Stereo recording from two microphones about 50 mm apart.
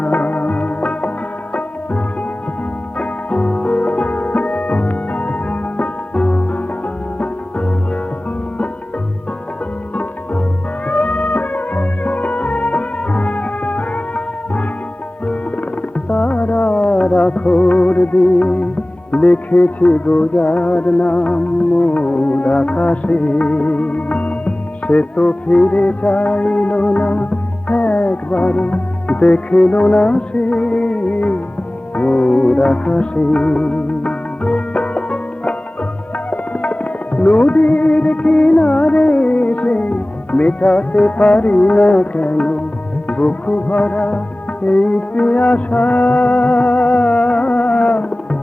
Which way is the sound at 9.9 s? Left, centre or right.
Left.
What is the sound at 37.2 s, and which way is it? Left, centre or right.
Music, left.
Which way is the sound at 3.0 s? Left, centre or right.
Left.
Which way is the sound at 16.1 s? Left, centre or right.
Left.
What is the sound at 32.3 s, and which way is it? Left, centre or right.
Music, centre.